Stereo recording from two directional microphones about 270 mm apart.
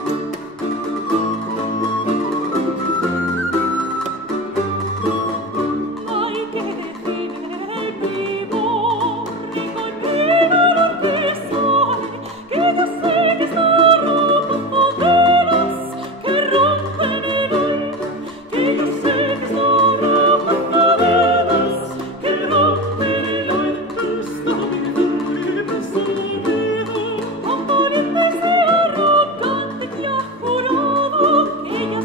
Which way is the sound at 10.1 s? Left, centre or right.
Right.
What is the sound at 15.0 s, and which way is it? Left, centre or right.
Music, centre.